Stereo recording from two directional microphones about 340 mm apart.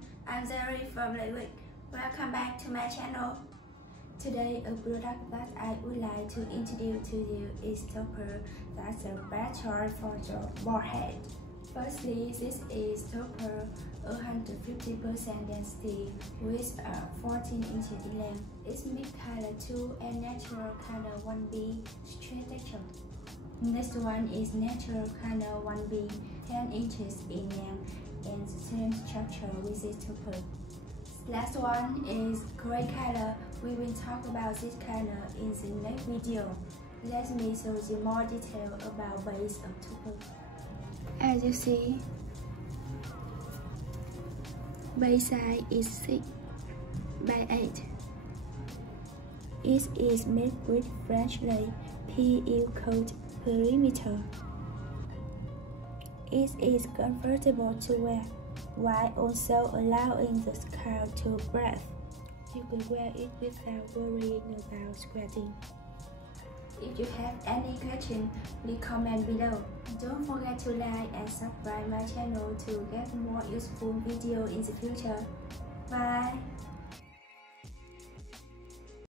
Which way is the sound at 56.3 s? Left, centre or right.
Right.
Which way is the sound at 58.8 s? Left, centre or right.
Right.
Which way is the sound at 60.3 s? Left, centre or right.
Centre.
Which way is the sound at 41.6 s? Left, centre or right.
Right.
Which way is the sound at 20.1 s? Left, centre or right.
Centre.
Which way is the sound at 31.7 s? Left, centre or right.
Centre.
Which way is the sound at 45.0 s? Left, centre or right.
Right.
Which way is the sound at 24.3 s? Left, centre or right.
Centre.